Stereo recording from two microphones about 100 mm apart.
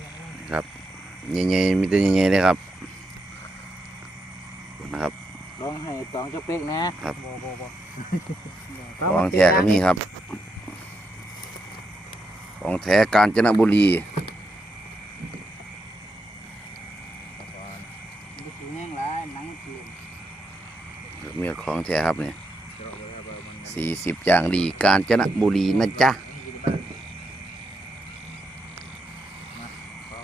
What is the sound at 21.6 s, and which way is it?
Speech, 10° left (ahead or behind).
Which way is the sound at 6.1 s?
35° left (ahead or behind).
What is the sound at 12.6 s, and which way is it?
Speech, 10° left (ahead or behind).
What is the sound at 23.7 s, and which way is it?
Speech, 25° left (ahead or behind).